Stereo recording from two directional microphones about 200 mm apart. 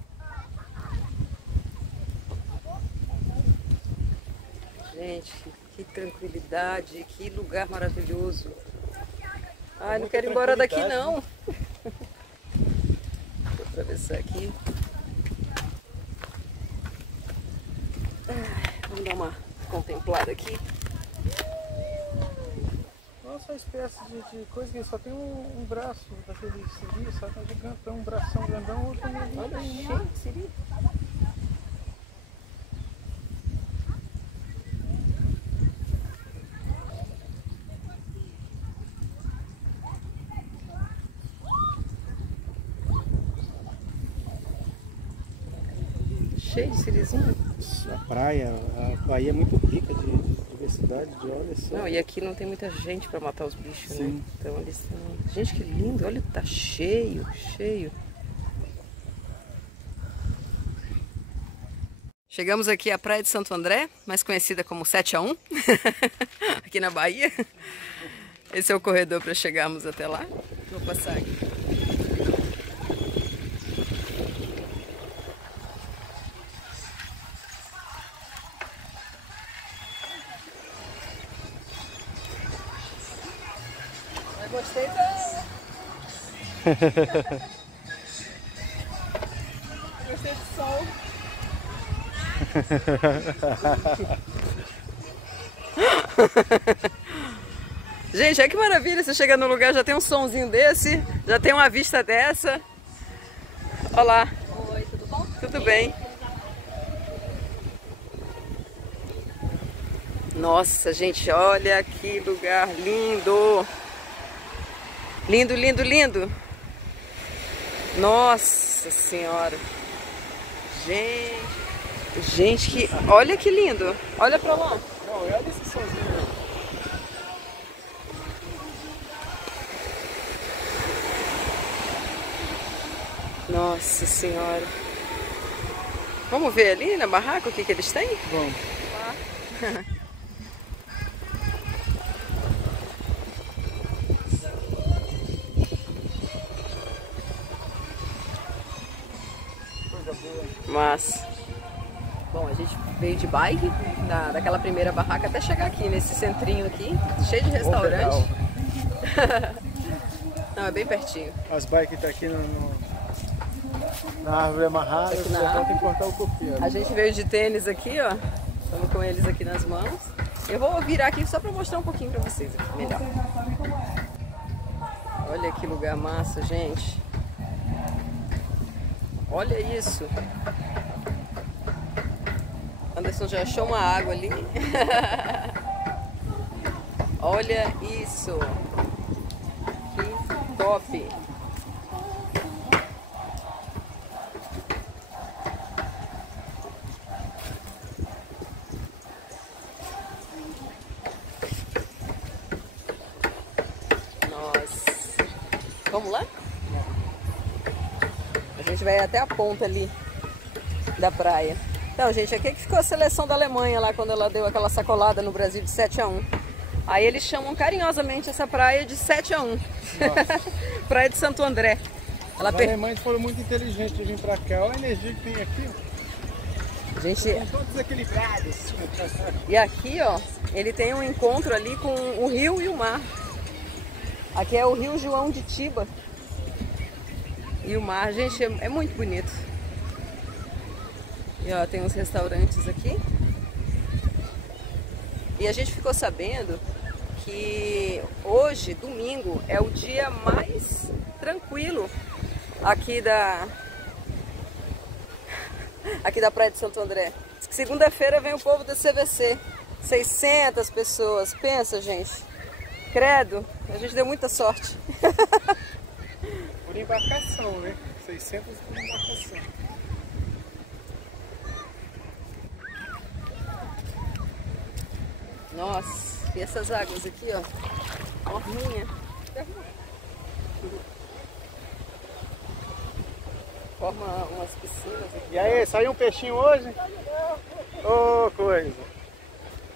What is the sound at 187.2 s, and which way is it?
Speech, centre (ahead or behind).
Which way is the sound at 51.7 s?
5° right (ahead or behind).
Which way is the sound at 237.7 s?
5° right (ahead or behind).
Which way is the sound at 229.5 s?
5° right (ahead or behind).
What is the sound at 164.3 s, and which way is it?
Speech, 20° right (ahead or behind).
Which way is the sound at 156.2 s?
5° right (ahead or behind).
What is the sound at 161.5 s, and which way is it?
Speech, 50° left (ahead or behind).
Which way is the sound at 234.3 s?
15° right (ahead or behind).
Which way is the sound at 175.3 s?
5° right (ahead or behind).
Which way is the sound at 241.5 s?
Centre (ahead or behind).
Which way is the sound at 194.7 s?
30° left (ahead or behind).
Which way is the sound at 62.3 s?
5° right (ahead or behind).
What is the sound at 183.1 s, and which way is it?
Speech, centre (ahead or behind).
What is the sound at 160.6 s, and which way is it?
Speech, centre (ahead or behind).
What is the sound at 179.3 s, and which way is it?
Speech, 5° right (ahead or behind).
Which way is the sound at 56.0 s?
5° right (ahead or behind).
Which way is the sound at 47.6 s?
40° right (ahead or behind).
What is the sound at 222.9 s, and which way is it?
Speech, 35° right (ahead or behind).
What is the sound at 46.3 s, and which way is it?
Speech, 5° right (ahead or behind).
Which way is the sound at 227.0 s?
15° right (ahead or behind).